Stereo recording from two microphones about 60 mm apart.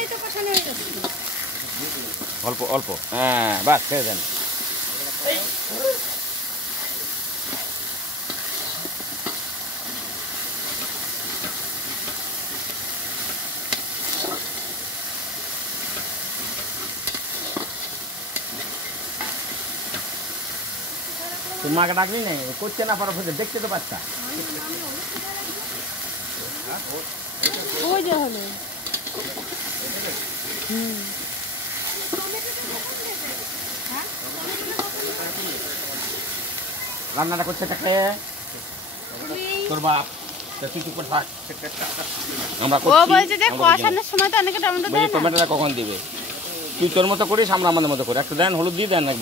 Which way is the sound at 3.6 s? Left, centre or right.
Right.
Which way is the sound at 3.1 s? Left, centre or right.
Right.